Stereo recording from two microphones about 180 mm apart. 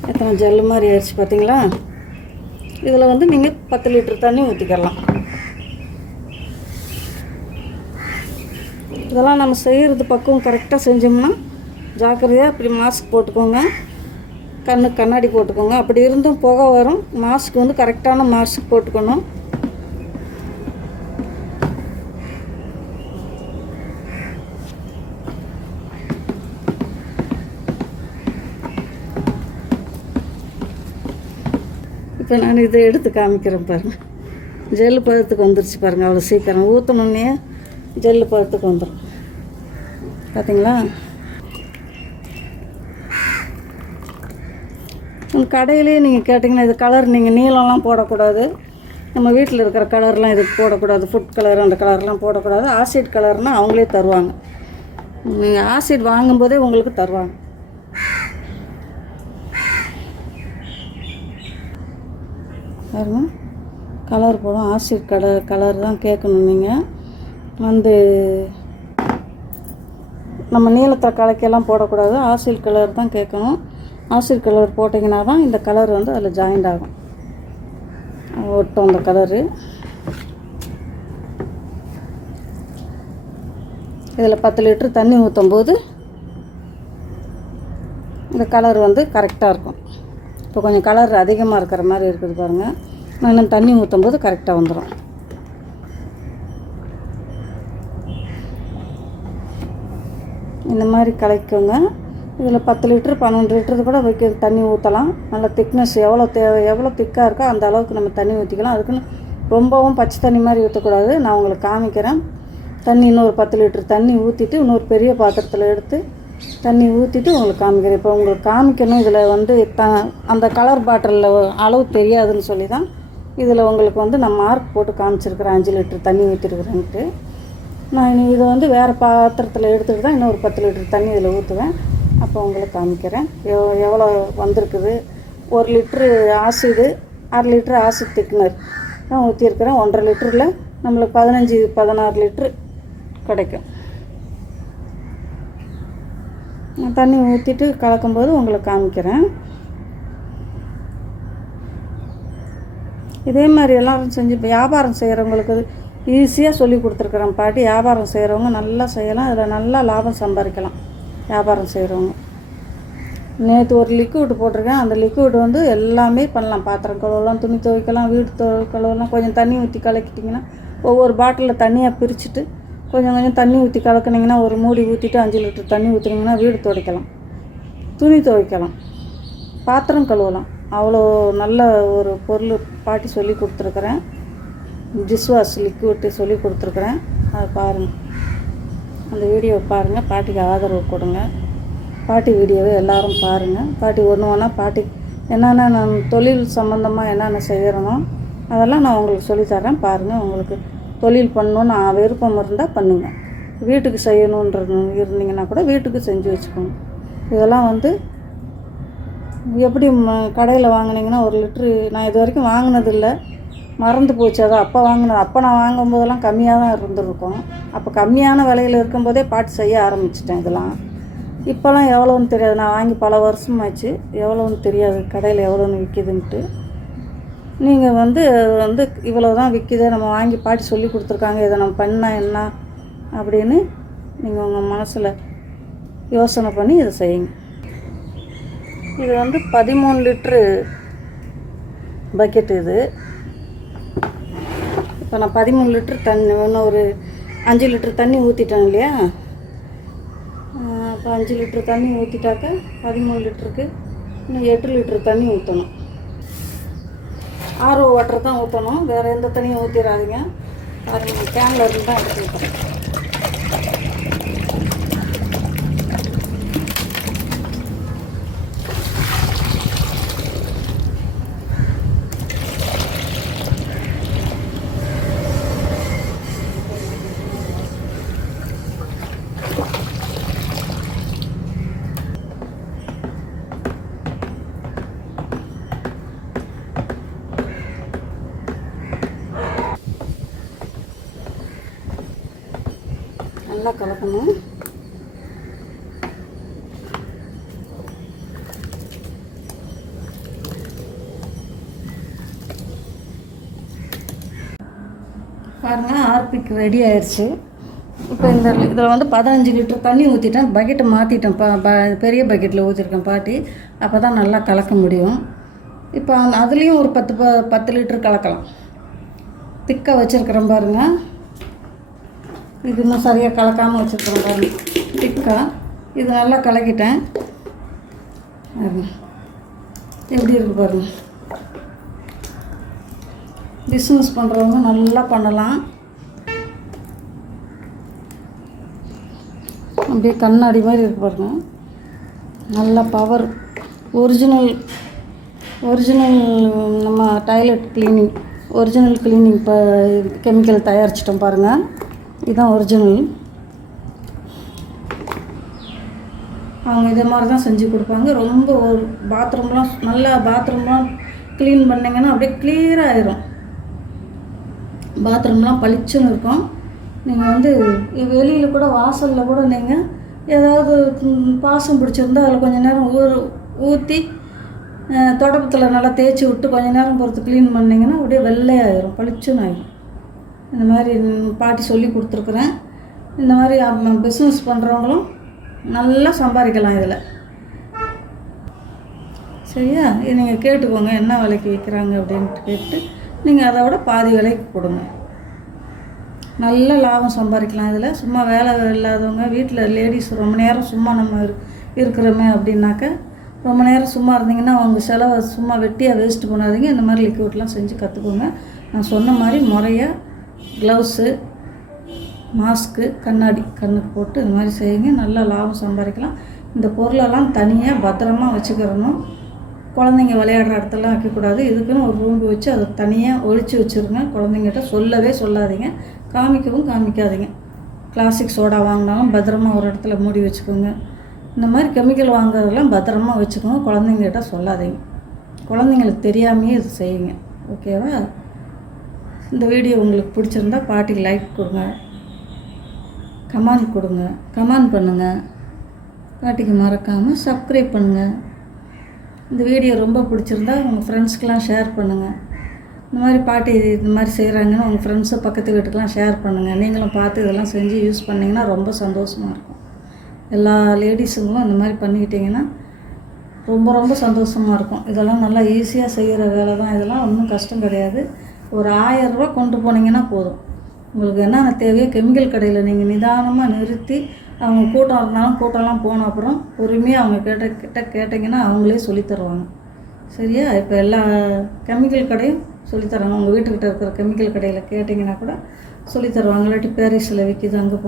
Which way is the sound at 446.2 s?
55° right (ahead or behind).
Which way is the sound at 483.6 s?
50° right (ahead or behind).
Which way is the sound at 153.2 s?
15° left (ahead or behind).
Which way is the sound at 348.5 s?
25° right (ahead or behind).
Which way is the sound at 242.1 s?
15° left (ahead or behind).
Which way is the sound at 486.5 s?
55° right (ahead or behind).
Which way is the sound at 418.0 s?
55° right (ahead or behind).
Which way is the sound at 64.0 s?
25° left (ahead or behind).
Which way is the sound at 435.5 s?
50° right (ahead or behind).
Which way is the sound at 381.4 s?
50° right (ahead or behind).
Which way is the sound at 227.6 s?
10° left (ahead or behind).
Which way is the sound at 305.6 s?
55° right (ahead or behind).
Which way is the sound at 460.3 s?
50° right (ahead or behind).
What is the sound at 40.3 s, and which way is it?
Speech, 25° left (ahead or behind).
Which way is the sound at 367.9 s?
50° right (ahead or behind).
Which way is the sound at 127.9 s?
25° left (ahead or behind).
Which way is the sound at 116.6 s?
20° left (ahead or behind).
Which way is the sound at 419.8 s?
55° right (ahead or behind).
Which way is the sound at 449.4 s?
50° right (ahead or behind).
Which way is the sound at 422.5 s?
55° right (ahead or behind).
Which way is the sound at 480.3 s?
55° right (ahead or behind).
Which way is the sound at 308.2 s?
5° left (ahead or behind).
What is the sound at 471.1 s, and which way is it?
A woman's voice, 50° right (ahead or behind).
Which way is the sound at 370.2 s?
55° right (ahead or behind).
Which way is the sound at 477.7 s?
55° right (ahead or behind).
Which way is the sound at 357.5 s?
50° right (ahead or behind).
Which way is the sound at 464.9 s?
50° right (ahead or behind).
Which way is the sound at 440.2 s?
50° right (ahead or behind).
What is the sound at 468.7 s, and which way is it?
A woman's voice, 50° right (ahead or behind).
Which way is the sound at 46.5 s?
45° left (ahead or behind).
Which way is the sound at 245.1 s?
35° left (ahead or behind).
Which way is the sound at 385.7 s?
50° right (ahead or behind).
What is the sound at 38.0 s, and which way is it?
Speech, 35° left (ahead or behind).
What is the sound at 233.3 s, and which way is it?
Speech, 15° left (ahead or behind).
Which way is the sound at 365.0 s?
50° right (ahead or behind).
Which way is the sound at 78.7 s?
20° left (ahead or behind).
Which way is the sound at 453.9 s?
50° right (ahead or behind).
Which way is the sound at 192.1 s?
15° left (ahead or behind).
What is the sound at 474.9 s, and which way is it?
A woman's voice, 50° right (ahead or behind).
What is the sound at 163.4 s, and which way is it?
A woman's voice, 15° left (ahead or behind).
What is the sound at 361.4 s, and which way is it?
A woman's voice, 50° right (ahead or behind).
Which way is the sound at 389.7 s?
45° right (ahead or behind).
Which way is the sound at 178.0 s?
15° left (ahead or behind).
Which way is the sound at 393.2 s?
50° right (ahead or behind).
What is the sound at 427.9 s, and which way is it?
A woman's voice, 55° right (ahead or behind).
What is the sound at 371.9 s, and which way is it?
A woman's voice, 55° right (ahead or behind).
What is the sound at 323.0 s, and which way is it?
A woman's voice, 35° right (ahead or behind).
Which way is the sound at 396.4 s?
50° right (ahead or behind).